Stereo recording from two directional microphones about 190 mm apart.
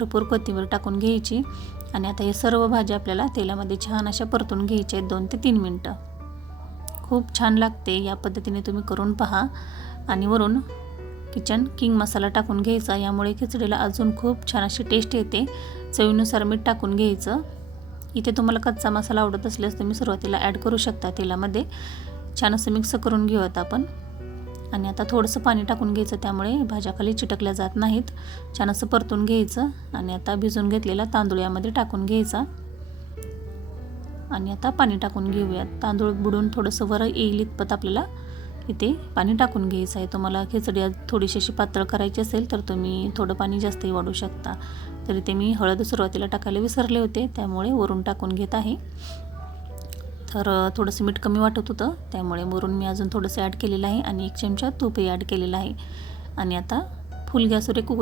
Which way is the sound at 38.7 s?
25° right (ahead or behind).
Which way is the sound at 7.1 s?
25° right (ahead or behind).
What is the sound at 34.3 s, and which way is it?
A woman's voice, 25° right (ahead or behind).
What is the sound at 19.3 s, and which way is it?
A woman's voice, 25° right (ahead or behind).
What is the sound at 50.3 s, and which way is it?
A woman's voice, 25° right (ahead or behind).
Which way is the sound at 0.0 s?
25° right (ahead or behind).